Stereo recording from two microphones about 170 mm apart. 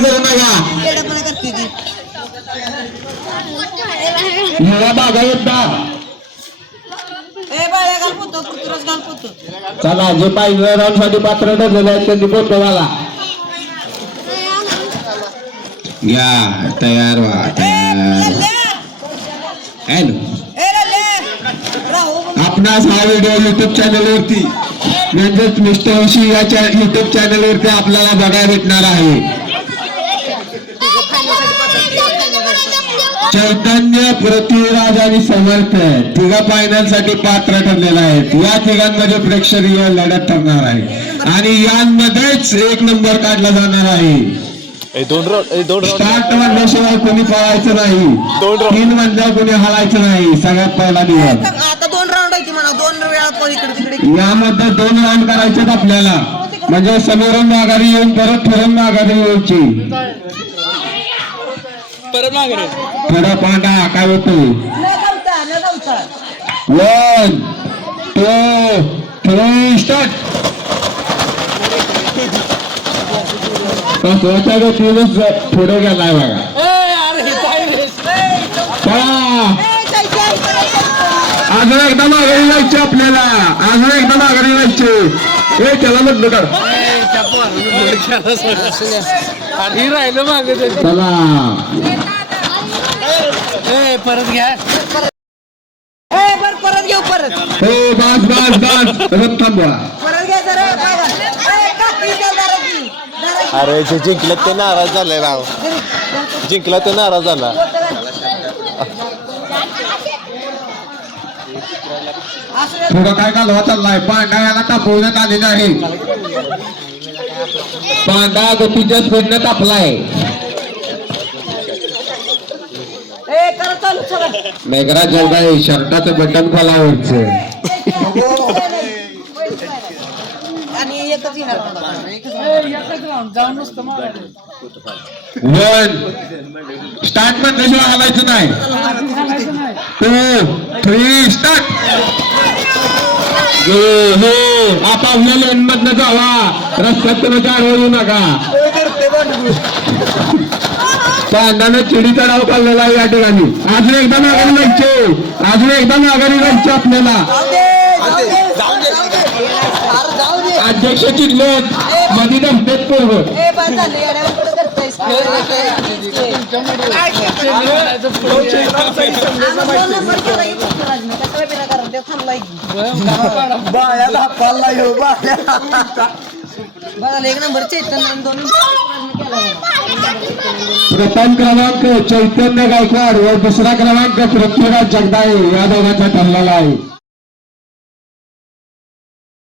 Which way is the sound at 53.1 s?
70° right (ahead or behind).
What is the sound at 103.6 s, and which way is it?
Speech, 15° right (ahead or behind).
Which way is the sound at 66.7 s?
40° right (ahead or behind).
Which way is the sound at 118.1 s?
25° right (ahead or behind).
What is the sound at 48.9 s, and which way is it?
A man's voice, 90° right.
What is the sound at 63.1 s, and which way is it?
A man's voice, 90° right.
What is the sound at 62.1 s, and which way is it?
A man's voice, 50° left (ahead or behind).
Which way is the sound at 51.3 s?
55° right (ahead or behind).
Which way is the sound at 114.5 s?
50° right (ahead or behind).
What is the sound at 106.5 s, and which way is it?
Speech, 25° right (ahead or behind).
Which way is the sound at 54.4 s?
40° right (ahead or behind).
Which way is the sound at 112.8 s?
55° right (ahead or behind).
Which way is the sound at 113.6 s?
80° right.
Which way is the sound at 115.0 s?
90° right.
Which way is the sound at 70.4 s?
15° right (ahead or behind).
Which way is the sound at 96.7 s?
70° right (ahead or behind).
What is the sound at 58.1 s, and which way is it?
A man's voice, 90° right.